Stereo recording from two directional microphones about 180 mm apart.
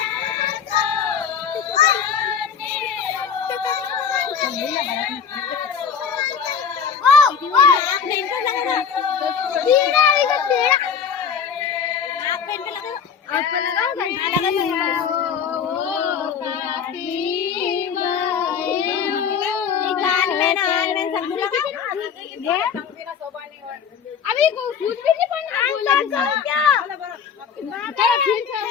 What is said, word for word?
अभी को सूझ भी नहीं पड़ना क्या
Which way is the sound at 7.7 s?
15° left (ahead or behind).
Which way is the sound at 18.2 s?
10° left (ahead or behind).